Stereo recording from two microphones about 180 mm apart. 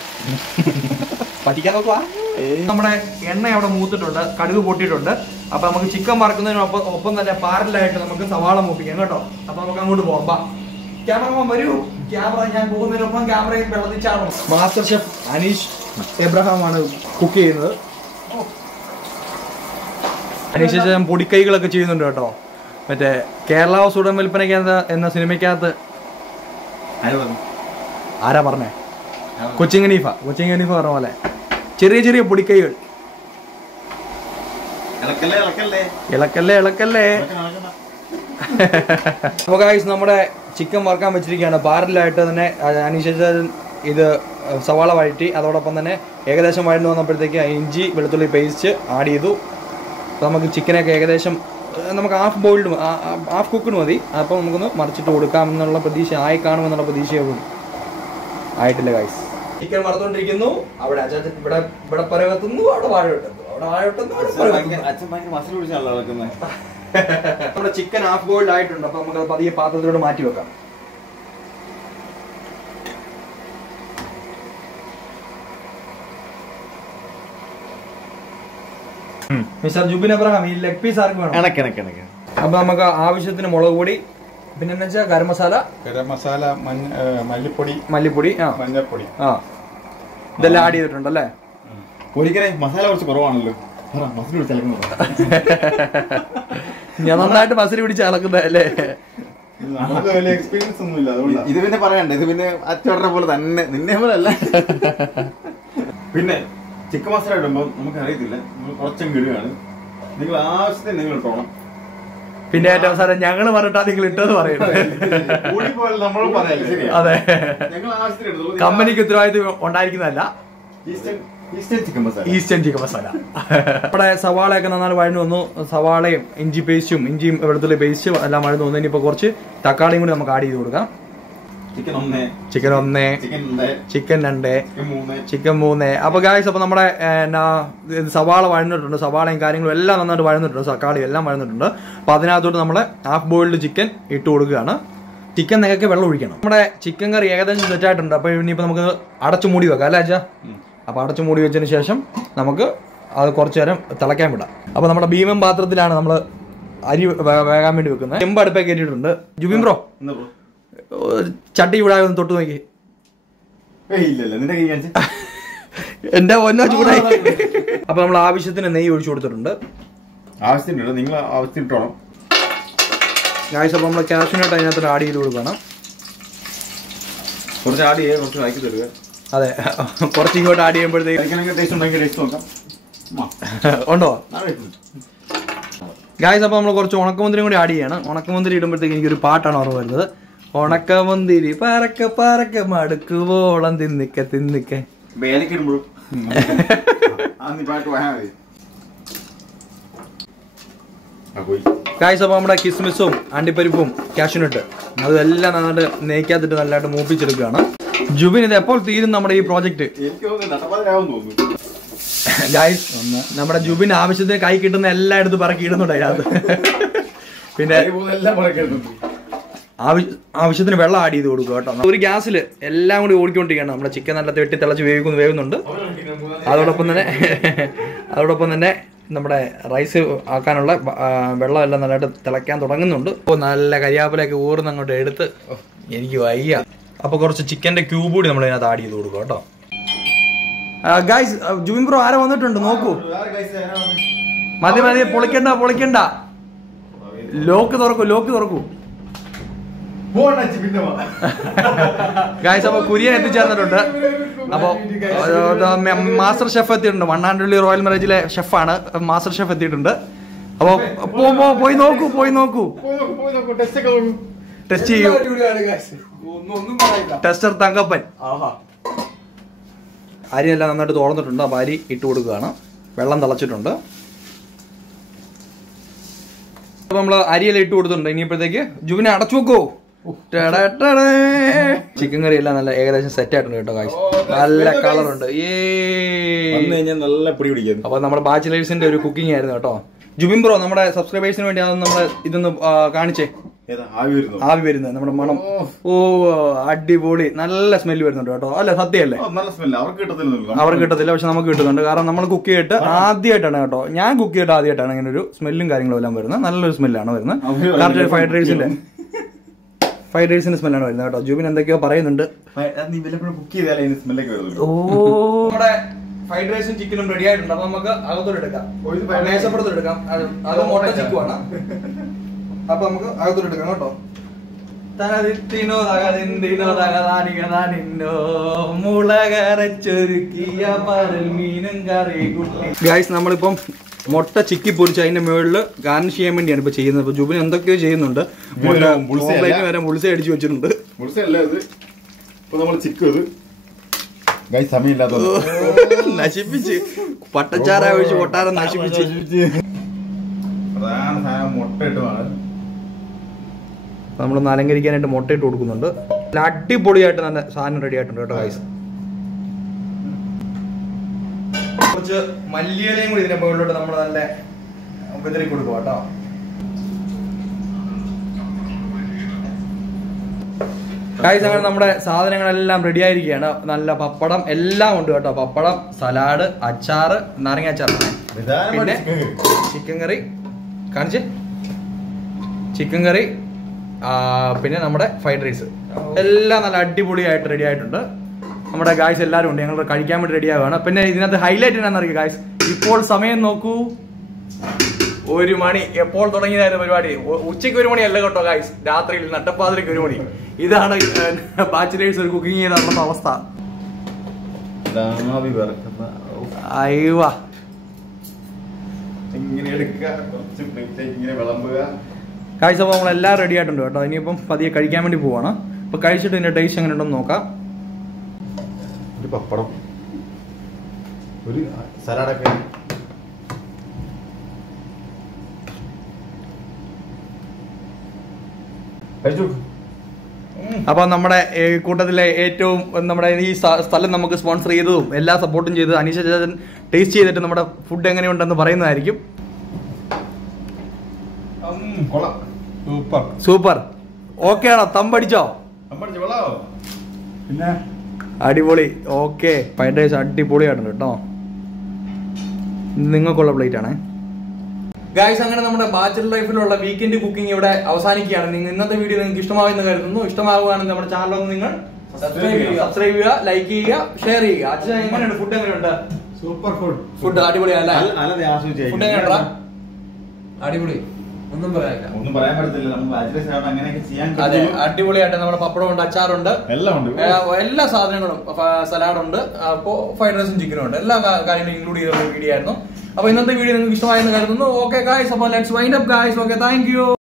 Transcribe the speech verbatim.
പറ്റിക്കാൻ നോക്കുക. നമ്മുടെ എണ്ണ അവിടെ മൂത്തിട്ടുണ്ട്, കടുക് പൊട്ടിയിട്ടുണ്ട്. അപ്പൊ നമുക്ക് ചിക്കൻ വറക്കുന്നതിനൊപ്പം ഒപ്പം തന്നെ പാരലായിട്ട് നമുക്ക് സവാള മൂപ്പിക്കാം കേട്ടോ. അപ്പൊ നമുക്ക് അങ്ങോട്ട് പോകാം. ക്യാമറമാൻ വരൂ. ക്യാമറ ഞാൻ പോകുന്നതിനൊപ്പം ക്യാമറയിൽ വെള്ളത്തിൽ ചാടണം. മാസ്റ്റർ ഷെഫ് അനീഷ് എബ്രഹാം ആണ് കുക്ക് ചെയ്യുന്നത്. അനീഷ് ഞാൻ പൊടിക്കൈകളൊക്കെ ചെയ്യുന്നുണ്ട് കേട്ടോ. മറ്റേ കേരള ഹൗസ് ഉടൻ വിൽപ്പനയ്ക്കകത്ത് എന്ന സിനിമയ്ക്കകത്ത് ആരാ പറഞ്ഞേ? കൊച്ചിൻ ഹനീഫ. കൊച്ചിൻ ഹനീഫ പറഞ്ഞ പോലെ ചെറിയ ചെറിയ പൊടിക്കൈകൾ. ഇളക്കല്ലേ ഇളക്കല്ലേ. അപ്പോൾ ഗൈസ് നമ്മുടെ ചിക്കൻ വറുക്കാൻ വെച്ചിരിക്കുകയാണ്. പാരലായിട്ട് തന്നെ അനീഷ് ഇത് സവാള വഴറ്റി, അതോടൊപ്പം തന്നെ ഏകദേശം വഴന്നു വന്നപ്പോഴത്തേക്ക് ഇഞ്ചി വെളുത്തുള്ളി പേസ്റ്റ് ആഡ് ചെയ്തു. അപ്പോൾ നമുക്ക് ചിക്കനൊക്കെ ഏകദേശം നമുക്ക് ഹാഫ് ബോയിൽഡ് ഹാഫ് കുക്കിന് മതി. അപ്പോൾ നമുക്കൊന്ന് മറിച്ചിട്ട് കൊടുക്കാമെന്നുള്ള പ്രതീക്ഷ ആയി കാണുമെന്നുള്ള പ്രതീക്ഷയും ആയിട്ടില്ല ഗൈസ്. ചിക്കൻ വറുത്തോണ്ടിരിക്കുന്നു. അവിടെ അച്ഛൻ ഇവിടെ ഇവിടെ പരവത്തുന്നു, അവിടെ വാഴ വെട്ടുന്നു, അവിടെ വാഴ വെട്ടുന്നു. നമ്മുടെ ചിക്കൻ ഹാഫ് ബോയിൽഡ് ആയിട്ടുണ്ട്. അപ്പൊ നമുക്ക് പതിയെ പാത്രത്തിലോട്ട് മാറ്റി വെക്കാം. മിസ്റ്റർ ജുബിൻ എബ്രഹാം, ഈ ലെഗ് പീസ് ആർക്ക് വേണം? അപ്പൊ നമുക്ക് ആവശ്യത്തിന് മുളക് പൊടി, പിന്നെ എന്താ വെച്ചാൽ ഗരം മസാല, ഗരം മസാല, മല്ലിപ്പൊടി മല്ലിപ്പൊടി ആ മഞ്ഞൾപ്പൊടി ആ ഇതെല്ലാം ആഡ് ചെയ്തിട്ടുണ്ടല്ലേ. ഒരിക്കലും മസാല കുറച്ച് കുറവാണല്ലോ. ഞാൻ നന്നായിട്ട് മസാല പിടിച്ച് അളക്കുന്നതല്ലേ. എക്സ്പീരിയൻസ് ഒന്നുമില്ല, ഇത് പിന്നെ പറയണ്ട. ഇത് പിന്നെ അച്ചോടനെ പോലെ തന്നെ, നിന്നെ പോലെ അല്ല. പിന്നെ ചിക്കൻ മസാല ഇടുമ്പോൾ നമുക്ക് അറിയത്തില്ല, നമ്മൾ കുറച്ചും ഇടുകയാണ്. നിങ്ങൾ ആവശ്യത്തിന് നിങ്ങൾ ഇട്ടോണം. പിന്നെ ഏറ്റവും സാറേ ഞങ്ങള് പറഞ്ഞിട്ടാ നിങ്ങൾ ഇട്ടത് പറയുന്നത്. അതെ, കമ്പനിക്ക് ഉത്തരവാദിത്വം ഉണ്ടായിരിക്കുന്നതല്ല. Eastern chicken masala. നമ്മുടെ സവാളയൊക്കെ നന്നായി വഴന്നു വന്നു. സവാളയും ഇഞ്ചി പേസ്റ്റും ഇഞ്ചിയും വെളുത്തുള്ളി പേസ്റ്റും എല്ലാം വഴന്നു വന്നു. ഇനിയിപ്പോ കുറച്ച് തക്കാളിയും കൂടി നമുക്ക് ആഡ് ചെയ്ത് കൊടുക്കാം. ചിക്കൻ ഒന്ന് ചിക്കൻ ഒന്ന് ചിക്കൻ രണ്ട് ചിക്കൻ മൂന്ന്. അപ്പൊ ഗായ്സ്, അപ്പൊ നമ്മുടെ സവാള വഴന്നിട്ടുണ്ട്. സവാളയും കാര്യങ്ങളും എല്ലാം നന്നായിട്ട് വഴന്നിട്ടുണ്ട്. തക്കാളി എല്ലാം വഴന്നിട്ടുണ്ട്. അപ്പൊ അതിനകത്തോട്ട് നമ്മള് ഹാഫ് ബോയിൽഡ് ചിക്കൻ ഇട്ട് കൊടുക്കുകയാണ്. ചിക്കൻ നികക്കെ വെള്ളം ഒഴിക്കണം. നമ്മുടെ ചിക്കൻ കറി ഏകദേശം സെറ്റായിട്ടുണ്ട്. അപ്പൊ ഇനിയിപ്പോ നമുക്ക് അടച്ചു മൂടി വെക്കാം അല്ലേ അച്ഛാ? അപ്പൊ അടച്ചു മൂടി വെച്ചതിന് ശേഷം നമുക്ക് അത് കുറച്ചു നേരം തിളയ്ക്കാൻ വിടാം. അപ്പൊ നമ്മുടെ ഭീമൻ പാത്രത്തിലാണ് നമ്മൾ അരി വേകാൻ വേണ്ടി വെക്കുന്നത്. ചെമ്പ് അടുപ്പേ കയറ്റിയിട്ടുണ്ട്. ജുബിൻ ബ്രോ, ചട്ടി ചൂടായി ഒന്ന് തൊട്ട് നോക്കി. എന്റെ ഒന്നോ ചൂടായി. അപ്പൊ നമ്മൾ ആവശ്യത്തിന് നെയ്യ് ഒഴിച്ചു കൊടുത്തിട്ടുണ്ട്. ആവശ്യത്തിന് നിങ്ങൾ ആവശ്യത്തിനോണം ഗായ്സ്. അപ്പൊ നമ്മള് കാഷ്യൂനട്ട് അതിനകത്ത് ആഡ് ചെയ്ത് കൊടുക്കണം. കുറച്ച് ആഡ് ചെയ്യുക, കുറച്ച് ആക്കി തരുക. അതെ, കുറച്ച് ഇങ്ങോട്ട് ആഡ് ചെയ്യുമ്പോഴത്തേക്ക് ഉണ്ടോ ഗായ്സ്? അപ്പൊ നമ്മൾ കുറച്ച് ഉണക്കമുന്തിരി കൂടി ആഡ് ചെയ്യണം. ഉണക്കമുന്തിരി ഇടുമ്പോഴത്തേക്ക് എനിക്കൊരു പാട്ടാണ് ഓർമ്മ വരുന്നത്. ഉണക്കമുന്തിരി പറക്ക പറക്ക മടുക്കുവോളം തിന്നിക്ക തിന്നിക്ക. ഗായ്സ്, അപ്പൊ നമ്മുടെ കിസ്മിസും അണ്ടിപ്പരിപ്പും കാഷ്യൂനട്ട് അതെല്ലാം നന്നായിട്ട് നെയ്ക്കാത്തിട്ട് നല്ലതായിട്ട് മൂപ്പിച്ചെടുക്കുകയാണ്. ജുബിൻ, ഇത് എപ്പോൾ തീരും നമ്മുടെ ഈ പ്രോജക്റ്റ്? ഗായ്സ്, നമ്മുടെ ജുബിൻ ആവശ്യത്തിന് കൈ കിട്ടുന്ന എല്ലാം എടുത്ത് പറക്കി ഇടുന്നുണ്ട് അതിനകത്ത്. പിന്നെ ആവശ്യത്തിന് വെള്ളം ആഡ് ചെയ്ത് കൊടുക്കുക കേട്ടോ. ഒരു ഗ്യാസിൽ എല്ലാം കൂടി ഓടിക്കൊണ്ടിരിക്കുകയാണ്. നമ്മുടെ ചിക്കൻ നല്ല വെട്ടി തിളച്ച് വേവിക്കുന്നു വേവുന്നുണ്ട്. അതോടൊപ്പം തന്നെ അതോടൊപ്പം തന്നെ നമ്മുടെ റൈസ് ആക്കാനുള്ള വെള്ളം എല്ലാം നല്ലതായിട്ട് തിളയ്ക്കാൻ തുടങ്ങുന്നുണ്ട്. അപ്പോൾ നല്ല കരിയാപ്പിലൊക്കെ ഊർന്ന് അങ്ങോട്ട് എടുത്ത് എനിക്ക് വയ്യ. അപ്പോൾ കുറച്ച് ചിക്കൻ്റെ ക്യൂബ് കൂടി നമ്മൾ ഇതിനകത്ത് ആഡ് ചെയ്ത് കൊടുക്കുക കേട്ടോ. ഗൈസ്, ജുബിൻ ബ്രോ ആരോ വന്നിട്ടുണ്ട്, നോക്കൂ. മതി മതി, പൊളിക്കണ്ട പൊളിക്കണ്ട. ലോക്ക് തുറക്കൂ, ലോക്ക് തുറക്കൂ. ഗായ്സ്, അപ്പൊ കുര്യൻ എത്തിച്ചേർന്നിട്ടുണ്ട്. അപ്പൊ മാസ്റ്റർ ഷെഫ് എത്തിയിട്ടുണ്ട്. One and only royal മാരേജിലെ ഷെഫാണ്. Master chef എത്തിയിട്ടുണ്ട്. അപ്പൊ പോയി നോക്കൂ, പോയി നോക്കൂ, ടെസ്റ്റ് ചെയ്യൂ. ടെസ്റ്റർ തങ്കപ്പൻ. അരിയെല്ലാം നന്നായിട്ട് തുറന്നിട്ടുണ്ട്. അപ്പൊ അരി ഇട്ട് കൊടുക്കുകയാണ്. വെള്ളം തിളച്ചിട്ടുണ്ട്. അപ്പൊ നമ്മള് അരിയെല്ലാം ഇട്ട് കൊടുത്തിട്ടുണ്ട്. ഇനിയിപ്പോഴത്തേക്ക് ജുവിനെ അടച്ചു വെക്കോ. ചിക്കൻ കറി എല്ലാം നല്ല ഏകദേശം സെറ്റ് ആയിട്ടുണ്ട് കേട്ടോ ഗായ്സ്. നല്ല കളറുണ്ട്. നല്ല പൊടി പിടിക്കും. അപ്പൊ നമ്മുടെ ബാച്ചിലേഴ്സിന്റെ ഒരു കുക്കിംഗ് ആയിരുന്നു കേട്ടോ. ജുബിൻ ബ്രോ, നമ്മുടെ സബ്സ്ക്രൈബേഴ്സിന് വേണ്ടി അതൊന്ന് നമ്മളെ ഇതൊന്ന് കാണിച്ചേ. ആവി വരുന്നത് നമ്മുടെ മണം. ഓ അടിപൊളി, നല്ല സ്മെല്ല് വരുന്നുണ്ട് കേട്ടോ. അല്ലെ, സത്യമല്ലേ? അവർക്ക് കിട്ടത്തില്ല, പക്ഷെ നമുക്ക് കിട്ടുന്നുണ്ട്. കാരണം നമ്മൾ കുക്ക് ചെയ്തിട്ട് ആദ്യമായിട്ടാണ് കേട്ടോ. ഞാൻ കുക്ക് ചെയ്തിട്ട് ആദ്യമായിട്ടാണ് ഇങ്ങനെ ഒരു സ്മെല്ലും കാര്യങ്ങളും എല്ലാം വരുന്നത്. നല്ലൊരു സ്മെല്ലാണ് വരുന്നത്. കറക്റ്റ് ഫ്രൈഡ് റൈസിന്റെ ഫ്രൈഡ് റൈസിന്റെ സ്മെല്ലാണ് വരുന്നത് കേട്ടോ. ജൂബിൻ എന്തൊക്കെയോ പറയുന്നുണ്ട്. ഓ, നമ്മുടെ ഫ്രൈഡ് റൈസും ചിക്കനും റെഡി ആയിട്ടുണ്ട്. അപ്പൊ നമുക്ക് അകത്തോട്ട് എടുക്കാം, മേശപ്പുറത്തോട്ട് എടുക്കാം. അത് മുട്ട ചിക്കുവാണ്. അപ്പൊ നമുക്ക് അകത്തോട്ട് എടുക്കാം കേട്ടോ. ഗൈസ്, നമ്മളിപ്പം മുട്ട ചിക്കി പൊടിച്ച് അതിന്റെ മുകളിൽ ഗാർണിഷ് ചെയ്യാൻ വേണ്ടിയാണ് ഇപ്പൊ ചെയ്യുന്നത്. ഇപ്പൊ ജുബിൻ എന്തൊക്കെയോ ചെയ്യുന്നുണ്ട്. വരെ മുൾസ അടിച്ചു വെച്ചിട്ടുണ്ട്. നശിപ്പിച്ച് പട്ടച്ചാര ഒഴിച്ച് കൊട്ടാരം നശിപ്പിച്ച്. നമ്മളൊന്ന് അലങ്കരിക്കാനായിട്ട് മുട്ട ഇട്ട് കൊടുക്കുന്നുണ്ട്. അടിപൊളിയായിട്ട് നല്ല സാധനം റെഡി ആയിട്ടുണ്ട് കേട്ടോ ഗൈസ്. കുറച്ച് മല്ലിയിലയും കൂടി ഇതിന്റെ മുകളിലോട്ട് നമ്മൾ നല്ല വിതറി കൊടുക്കുക കേട്ടോ. ഗൈസ്, അങ്ങനെ നമ്മുടെ സാധനങ്ങളെല്ലാം റെഡി ആയിരിക്കുകയാണ്. നല്ല പപ്പടം എല്ലാം ഉണ്ട് കേട്ടോ. പപ്പടം, സലാഡ്, അച്ചാറ്, നാരങ്ങ അച്ചാറാണ്. പിന്നെ ചിക്കൻ കറി കാണിച്ചേ. ചിക്കൻ കറി, പിന്നെ നമ്മുടെ ഫ്രൈഡ് റൈസ് എല്ലാം നല്ല അടിപൊളിയായിട്ട് റെഡി ആയിട്ടുണ്ട്. നമ്മുടെ ഗായ്സ് എല്ലാവരും ഉണ്ട്. ഞങ്ങൾ കഴിക്കാൻ വേണ്ടി റെഡി ആവുകയാണ്. പിന്നെ ഇതിനകത്ത് ഹൈലൈറ്റ് എന്നാണെന്നറിയാം ഗായ്സ്, ഇപ്പോൾ സമയം നോക്കൂ, ഒരു മണി. എപ്പോൾ തുടങ്ങിയതായിരുന്നു പരിപാടി? ഉച്ചയ്ക്ക് ഒരു മണിയല്ല കേട്ടോ ഗായ്സ്, രാത്രിയിൽ നട്ടപ്പാതിരയ്ക്ക് ഒരു മണി. ഇതാണ് ബാച്ചിലേഴ്സ് ഒരു കുക്കിംഗ് ചെയ്ത അവസ്ഥ. അയ്യോ, ഗായ്സ്, അപ്പോൾ നമ്മളെല്ലാം റെഡി ആയിട്ടുണ്ട് കേട്ടോ. ഇനിയിപ്പം പതിയെ കഴിക്കാൻ വേണ്ടി പോവാണ്. അപ്പൊ കഴിച്ചിട്ട് ഇതിന്റെ ടേസ്റ്റ് എങ്ങനെ ഉണ്ടെന്ന് നോക്കാം. ഒരു പപ്പടം, ഒരു സലാഡൊക്കെ. അപ്പൊ നമ്മുടെ കൂട്ടത്തിലെ ഏറ്റവും നമ്മുടെ ഈ സ്ഥലം നമുക്ക് സ്പോൺസർ ചെയ്തതും എല്ലാ സപ്പോർട്ടും ചെയ്ത് അനീഷ ചേട്ടൻ ടേസ്റ്റ് ചെയ്തിട്ട് നമ്മുടെ ഫുഡ് എങ്ങനെയുണ്ടെന്ന് പറയുന്നതായിരിക്കും. Super super. ഓക്കെ ആണോ? തമ്പടിച്ചോ? പിന്നെ അടിപൊളി. ഓക്കെ, ഫ്രൈഡ് റൈസ് അടിപൊളിയായിട്ടുണ്ട് കേട്ടോ. നിങ്ങൾക്കുള്ള പ്ലേറ്റ് ആണേ ഗായ്സ്. അങ്ങനെ നമ്മുടെ ബാച്ചലർ ലൈഫിലുള്ള വീക്കെൻഡ് കുക്കിംഗ് ഇവിടെ അവസാനിക്കുകയാണ്. നിങ്ങൾ ഇന്നത്തെ വീഡിയോ നിങ്ങൾക്ക് ഇഷ്ടമാവുമെന്ന് കരുതുന്നു. ഇഷ്ടമാവുകയാണെങ്കിൽ നമ്മുടെ ചാനൽ ഒന്ന് നിങ്ങൾ സബ്സ്ക്രൈബ് ചെയ്യുക, ലൈക്ക് ചെയ്യുക, ഷെയർ ചെയ്യുക. അച്ഛൻ എങ്ങനെയുണ്ട്? ഫുഡ് എങ്ങനെയുണ്ട്? Super food. ഫുഡ് അടിപൊളിയല്ലേ? ഫുഡ് എങ്ങനെയുണ്ടാ? അടിപൊളി. ഒന്നും പറയാനില്ല, ഒന്നും പറയാൻ പറ്റത്തില്ല. അതെ, അടിപൊളിയായിട്ട് നമ്മുടെ പപ്പടമുണ്ട്, അച്ചാറുണ്ട്, എല്ലാം ഉണ്ട്, എല്ലാ സാധനങ്ങളും, സലാഡുണ്ട്, അപ്പോ ഫ്രൈഡ് റൈസും ചിക്കനും ഉണ്ട്. എല്ലാ കാര്യങ്ങളും ഇൻക്ലൂഡ് ചെയ്ത വീഡിയോ ആയിരുന്നു. അപ്പൊ ഇന്നത്തെ വീഡിയോ നിങ്ങൾക്ക് ഇഷ്ടമായെന്ന് കരുതുന്നു. ഓക്കെ ഗായ്സ്, അപ്പോൾ let's wind up guys. Okay, thank you.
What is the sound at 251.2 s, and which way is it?
A man's voice, 10° left (ahead or behind).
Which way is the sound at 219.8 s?
5° left (ahead or behind).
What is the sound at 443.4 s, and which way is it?
Speech, 10° left (ahead or behind).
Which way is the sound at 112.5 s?
10° left (ahead or behind).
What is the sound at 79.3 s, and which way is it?
Speech, 10° right (ahead or behind).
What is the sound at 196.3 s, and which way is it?
Speech, 5° left (ahead or behind).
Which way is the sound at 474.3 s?
25° right (ahead or behind).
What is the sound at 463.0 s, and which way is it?
A man's voice, 10° right (ahead or behind).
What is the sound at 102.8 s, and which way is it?
Speech, 15° left (ahead or behind).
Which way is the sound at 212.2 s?
5° left (ahead or behind).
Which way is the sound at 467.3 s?
30° right (ahead or behind).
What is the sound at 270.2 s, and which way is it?
A man's voice, centre (ahead or behind).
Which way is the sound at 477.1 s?
20° right (ahead or behind).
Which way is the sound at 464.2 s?
10° right (ahead or behind).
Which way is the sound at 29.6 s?
5° left (ahead or behind).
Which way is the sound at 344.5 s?
45° left (ahead or behind).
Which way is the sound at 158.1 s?
5° right (ahead or behind).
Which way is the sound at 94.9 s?
10° left (ahead or behind).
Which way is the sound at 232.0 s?
Centre (ahead or behind).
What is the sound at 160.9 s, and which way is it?
Speech, centre (ahead or behind).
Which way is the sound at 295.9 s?
5° left (ahead or behind).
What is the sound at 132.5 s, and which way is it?
Speech, 5° left (ahead or behind).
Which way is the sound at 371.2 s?
10° left (ahead or behind).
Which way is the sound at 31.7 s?
Centre (ahead or behind).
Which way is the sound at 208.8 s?
5° left (ahead or behind).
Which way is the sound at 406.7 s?
5° left (ahead or behind).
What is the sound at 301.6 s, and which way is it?
Speech, 10° left (ahead or behind).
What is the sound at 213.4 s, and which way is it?
A man's voice, 5° left (ahead or behind).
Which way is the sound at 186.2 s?
5° left (ahead or behind).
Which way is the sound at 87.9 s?
10° left (ahead or behind).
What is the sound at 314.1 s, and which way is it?
Speech, 20° left (ahead or behind).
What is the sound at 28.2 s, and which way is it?
Speech, centre (ahead or behind).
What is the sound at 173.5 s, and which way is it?
Speech, centre (ahead or behind).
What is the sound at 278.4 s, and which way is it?
Speech, 5° left (ahead or behind).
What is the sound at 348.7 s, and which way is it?
A man's voice, 55° left (ahead or behind).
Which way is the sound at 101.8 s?
20° left (ahead or behind).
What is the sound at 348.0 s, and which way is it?
A man's voice, centre (ahead or behind).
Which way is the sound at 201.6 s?
Centre (ahead or behind).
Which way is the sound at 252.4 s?
5° left (ahead or behind).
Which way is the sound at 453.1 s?
5° left (ahead or behind).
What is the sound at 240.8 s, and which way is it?
A man's voice, 10° left (ahead or behind).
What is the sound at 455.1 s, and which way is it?
A man's voice, 15° right (ahead or behind).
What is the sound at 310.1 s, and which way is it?
Speech, 10° left (ahead or behind).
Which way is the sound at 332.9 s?
Centre (ahead or behind).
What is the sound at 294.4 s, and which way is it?
Speech, 5° left (ahead or behind).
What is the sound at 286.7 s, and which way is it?
A man's voice, 35° right (ahead or behind).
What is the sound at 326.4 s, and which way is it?
Mantra, 10° right (ahead or behind).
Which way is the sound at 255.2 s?
5° left (ahead or behind).